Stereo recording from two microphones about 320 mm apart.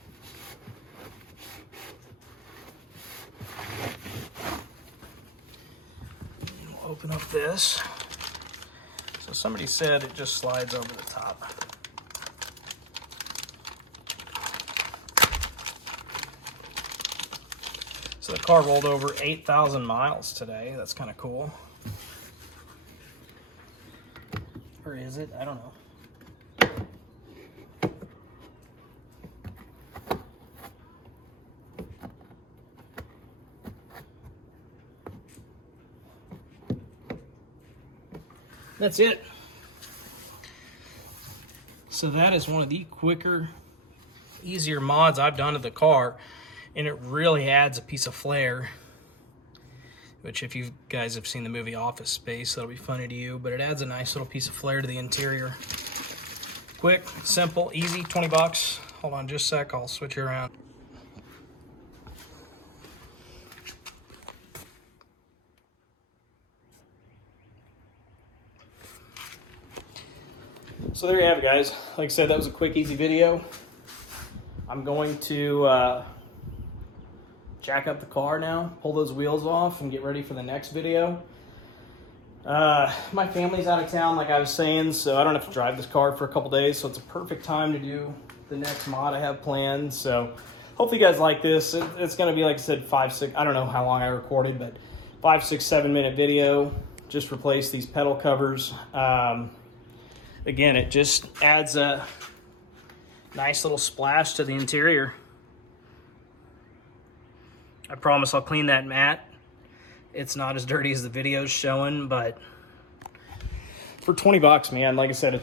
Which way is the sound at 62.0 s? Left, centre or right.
Centre.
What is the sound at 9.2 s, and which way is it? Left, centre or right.
Speech, centre.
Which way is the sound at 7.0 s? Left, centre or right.
Centre.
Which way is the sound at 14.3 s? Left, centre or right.
Centre.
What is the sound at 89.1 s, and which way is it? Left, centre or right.
Speech, centre.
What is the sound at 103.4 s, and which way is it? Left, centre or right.
Speech, centre.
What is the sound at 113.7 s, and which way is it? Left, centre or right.
Speech, left.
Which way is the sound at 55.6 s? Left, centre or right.
Right.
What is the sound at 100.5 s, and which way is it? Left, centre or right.
Speech, left.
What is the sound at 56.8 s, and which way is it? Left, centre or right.
Speech, centre.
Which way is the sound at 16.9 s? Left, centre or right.
Centre.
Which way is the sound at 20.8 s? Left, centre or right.
Centre.